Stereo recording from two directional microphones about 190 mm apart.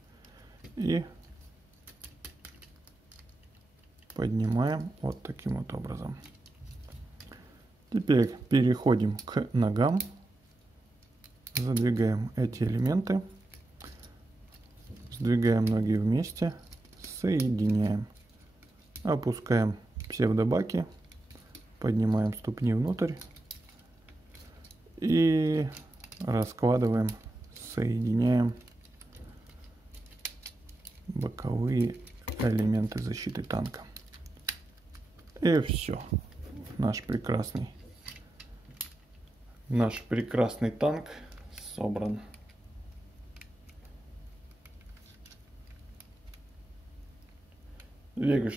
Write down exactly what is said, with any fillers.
И поднимаем вот таким вот образом. Теперь переходим к ногам. Задвигаем эти элементы. Сдвигаем ноги вместе. Соединяем. Опускаем псевдобаки. Поднимаем ступни внутрь. И раскладываем, соединяем боковые элементы защиты танка. И все. Наш прекрасный, наш прекрасный танк собран. Верю, что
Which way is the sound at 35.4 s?
20° right (ahead or behind).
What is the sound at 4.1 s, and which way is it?
Speech, 25° right (ahead or behind).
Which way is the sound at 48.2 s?
5° right (ahead or behind).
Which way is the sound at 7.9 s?
20° right (ahead or behind).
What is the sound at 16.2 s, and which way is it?
Speech, 15° right (ahead or behind).